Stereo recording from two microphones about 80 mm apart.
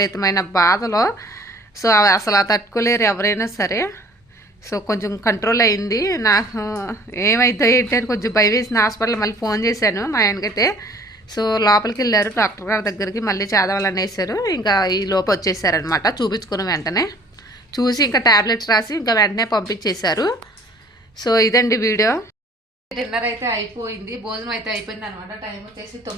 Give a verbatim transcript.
విపరీతమైన బాధలో సో అసలు తట్టుకోలేరు ఎవరైనా సరే. సో కొంచెం కంట్రోల్ అయింది. నాకు ఏమైందో ఏంటి అని కొంచెం భయం వేసిన హాస్పిటల్ మళ్ళీ ఫోన్ చేశాను మా ఆయనకైతే. సో లోపలికి వెళ్ళారు డాక్టర్ గారి దగ్గరికి, మళ్ళీ చేదవాలని వేసారు. ఇంకా ఈ లోపు వచ్చేసారనమాట. చూపించుకున్న వెంటనే చూసి ఇంకా ట్యాబ్లెట్స్ రాసి ఇంకా వెంటనే పంపించేశారు. సో ఇదండి వీడియో. డిన్నర్ అయితే అయిపోయింది, భోజనం అయితే అయిపోయింది అనమాట. టైం వచ్చేసి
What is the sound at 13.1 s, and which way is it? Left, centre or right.
A woman's voice, left.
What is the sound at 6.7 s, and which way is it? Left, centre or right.
Speech, left.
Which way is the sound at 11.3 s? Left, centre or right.
Left.